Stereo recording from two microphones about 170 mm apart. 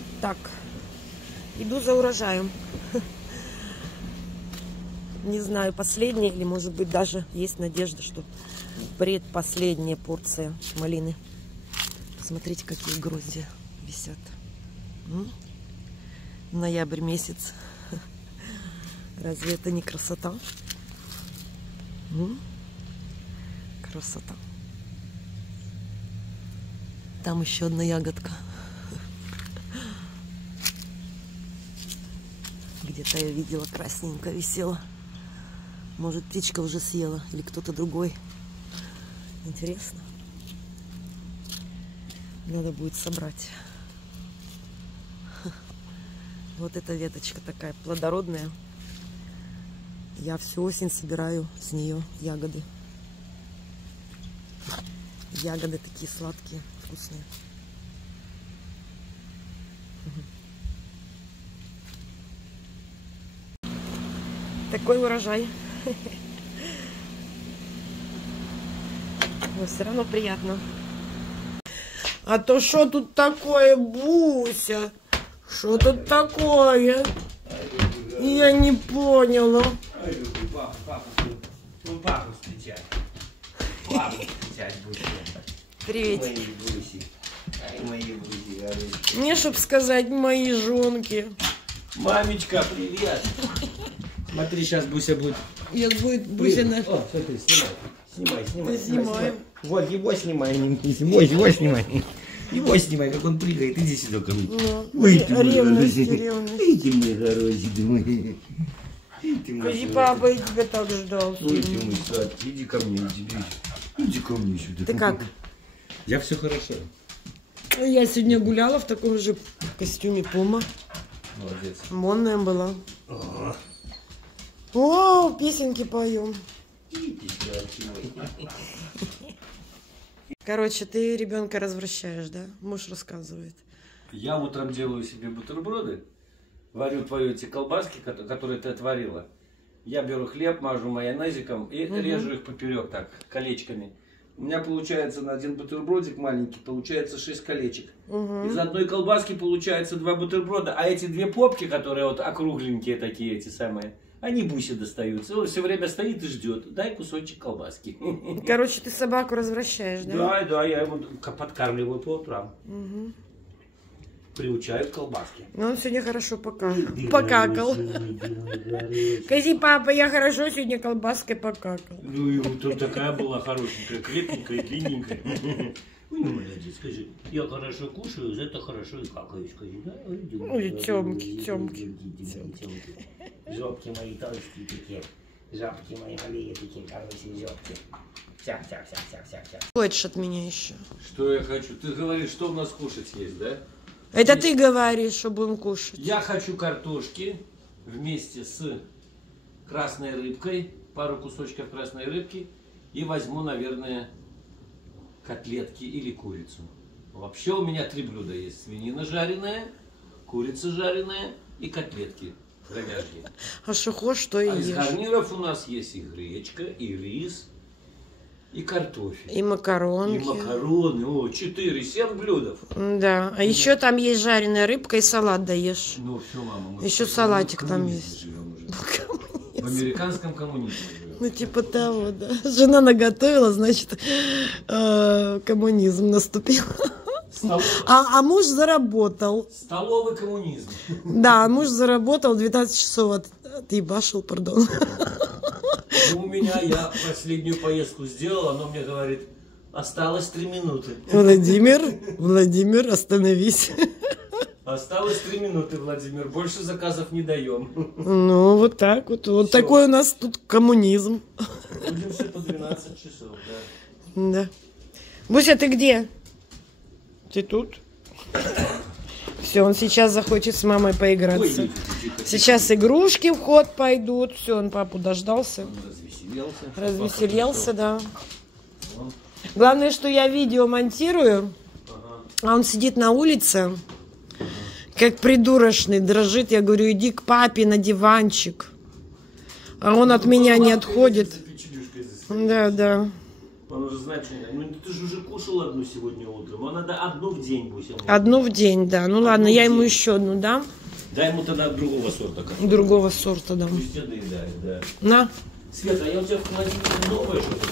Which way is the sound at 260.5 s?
5° left (ahead or behind).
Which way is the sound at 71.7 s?
10° left (ahead or behind).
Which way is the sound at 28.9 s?
Centre (ahead or behind).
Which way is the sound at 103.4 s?
75° left (ahead or behind).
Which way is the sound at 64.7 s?
10° left (ahead or behind).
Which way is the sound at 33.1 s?
15° right (ahead or behind).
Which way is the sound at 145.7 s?
15° right (ahead or behind).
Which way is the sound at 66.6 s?
10° left (ahead or behind).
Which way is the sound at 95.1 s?
90° left.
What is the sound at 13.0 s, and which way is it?
Speech, 5° left (ahead or behind).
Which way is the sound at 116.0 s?
85° left.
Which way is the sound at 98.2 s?
10° left (ahead or behind).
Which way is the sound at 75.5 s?
20° left (ahead or behind).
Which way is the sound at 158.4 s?
10° left (ahead or behind).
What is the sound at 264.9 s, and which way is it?
Speech, 10° right (ahead or behind).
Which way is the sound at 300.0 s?
10° right (ahead or behind).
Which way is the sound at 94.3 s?
50° left (ahead or behind).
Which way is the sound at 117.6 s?
70° left (ahead or behind).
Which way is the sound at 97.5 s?
50° left (ahead or behind).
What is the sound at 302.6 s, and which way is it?
Speech, 50° left (ahead or behind).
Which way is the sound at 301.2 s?
50° right (ahead or behind).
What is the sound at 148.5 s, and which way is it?
Speech, 15° right (ahead or behind).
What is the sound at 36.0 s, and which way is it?
Speech, 15° right (ahead or behind).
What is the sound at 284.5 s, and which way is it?
A man's voice, centre (ahead or behind).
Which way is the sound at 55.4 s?
20° left (ahead or behind).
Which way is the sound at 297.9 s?
5° left (ahead or behind).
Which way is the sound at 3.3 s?
15° left (ahead or behind).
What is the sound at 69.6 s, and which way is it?
Speech, 15° left (ahead or behind).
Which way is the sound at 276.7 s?
5° left (ahead or behind).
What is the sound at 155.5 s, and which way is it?
Speech, 10° right (ahead or behind).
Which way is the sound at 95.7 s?
70° left (ahead or behind).